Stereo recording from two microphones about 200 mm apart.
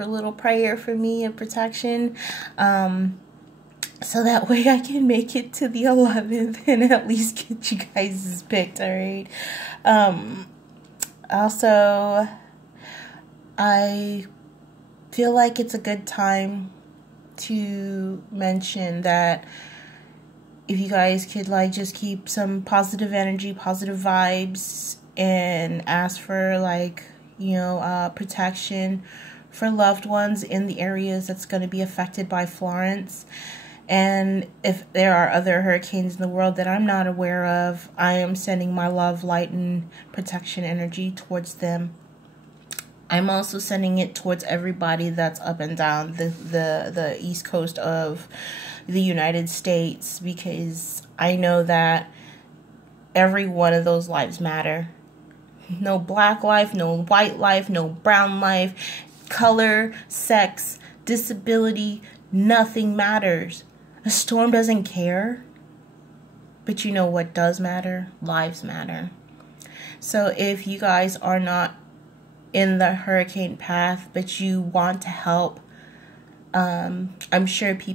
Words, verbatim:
a little prayer for me of protection, um, so that way I can make it to the eleventh and at least get you guys picked, alright? Um, also, I feel like it's a good time to mention that if you guys could like just keep some positive energy, positive vibes, and ask for like, you know, uh, protection for loved ones in the areas that's going to be affected by Florence. And if there are other hurricanes in the world that I'm not aware of, I am sending my love, light, and protection energy towards them. I'm also sending it towards everybody that's up and down the, the, the east coast of the United States, because I know that every one of those lives matter. No black life, no white life, no brown life, color, sex, disability, nothing matters. A storm doesn't care. But you know what does matter? Lives matter. So if you guys are not in the hurricane path, but you want to help, um, I'm sure people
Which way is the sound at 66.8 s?
15° left (ahead or behind).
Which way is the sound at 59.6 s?
15° left (ahead or behind).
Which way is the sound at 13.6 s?
15° left (ahead or behind).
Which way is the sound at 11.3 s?
10° left (ahead or behind).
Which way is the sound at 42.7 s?
15° left (ahead or behind).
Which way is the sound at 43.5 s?
15° left (ahead or behind).